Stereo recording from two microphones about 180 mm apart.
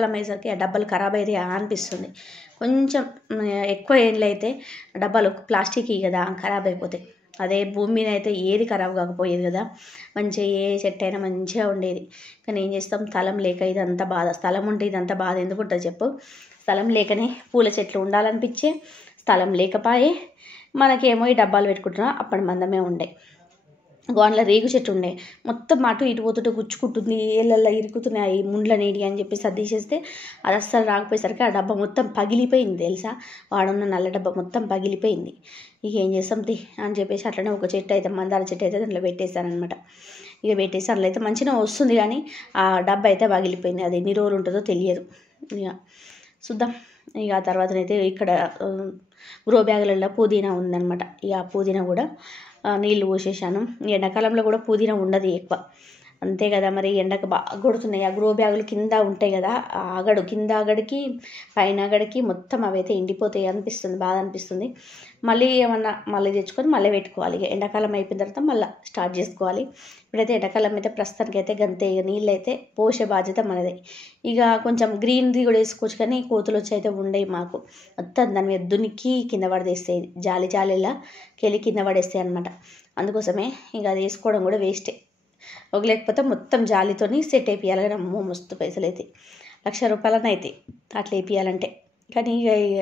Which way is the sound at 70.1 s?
5° left (ahead or behind).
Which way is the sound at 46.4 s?
Centre (ahead or behind).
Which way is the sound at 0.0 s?
5° left (ahead or behind).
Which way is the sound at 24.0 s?
Centre (ahead or behind).